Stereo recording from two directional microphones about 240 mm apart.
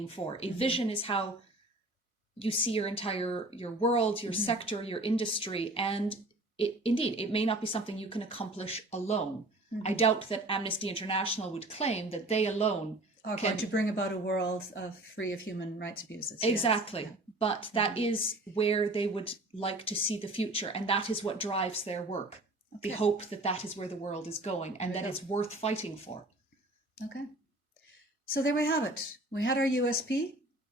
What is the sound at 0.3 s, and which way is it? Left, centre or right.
Speech, left.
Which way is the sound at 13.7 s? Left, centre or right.
Left.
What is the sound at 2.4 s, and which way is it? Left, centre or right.
Speech, left.